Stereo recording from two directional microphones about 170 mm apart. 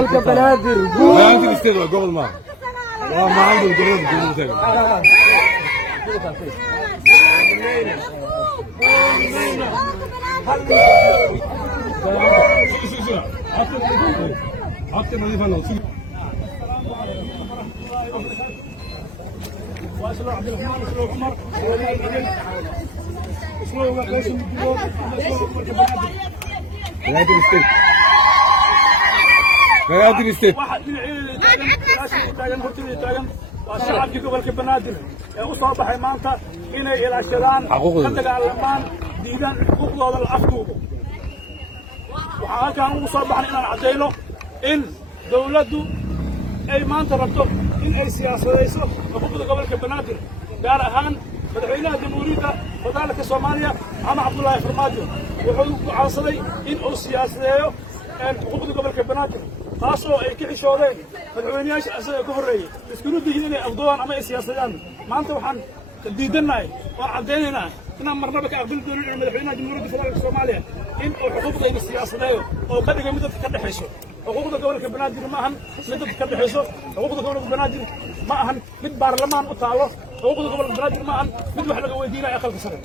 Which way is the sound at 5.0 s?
65° right (ahead or behind).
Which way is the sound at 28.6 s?
65° right (ahead or behind).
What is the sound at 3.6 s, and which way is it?
Speech, 60° right (ahead or behind).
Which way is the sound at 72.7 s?
Centre (ahead or behind).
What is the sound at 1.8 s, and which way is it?
Speech, 25° right (ahead or behind).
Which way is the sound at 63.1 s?
15° left (ahead or behind).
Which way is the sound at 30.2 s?
35° right (ahead or behind).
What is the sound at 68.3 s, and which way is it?
Speech, 60° right (ahead or behind).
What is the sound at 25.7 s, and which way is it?
Speech, 40° left (ahead or behind).